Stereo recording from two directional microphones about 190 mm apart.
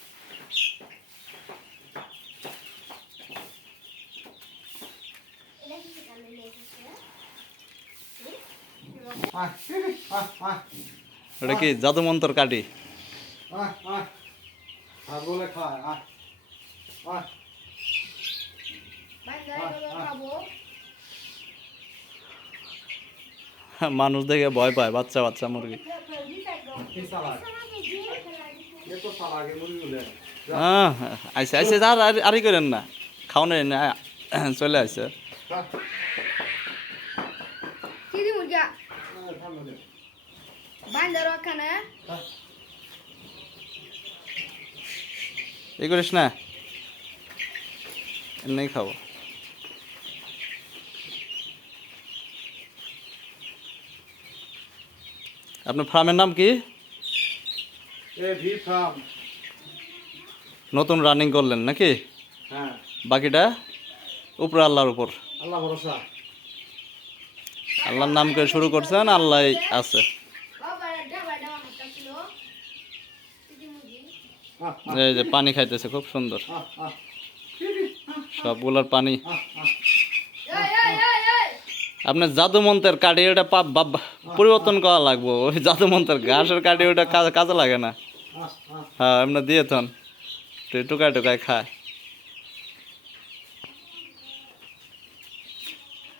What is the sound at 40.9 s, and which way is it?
Speech, 55° left (ahead or behind).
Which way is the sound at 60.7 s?
5° left (ahead or behind).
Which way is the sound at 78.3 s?
Centre (ahead or behind).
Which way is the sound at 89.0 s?
Centre (ahead or behind).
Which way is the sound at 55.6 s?
5° left (ahead or behind).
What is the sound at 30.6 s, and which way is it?
Speech, centre (ahead or behind).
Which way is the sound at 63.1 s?
5° left (ahead or behind).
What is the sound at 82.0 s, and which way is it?
A man's voice, centre (ahead or behind).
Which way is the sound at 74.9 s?
Centre (ahead or behind).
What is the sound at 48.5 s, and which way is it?
Speech, centre (ahead or behind).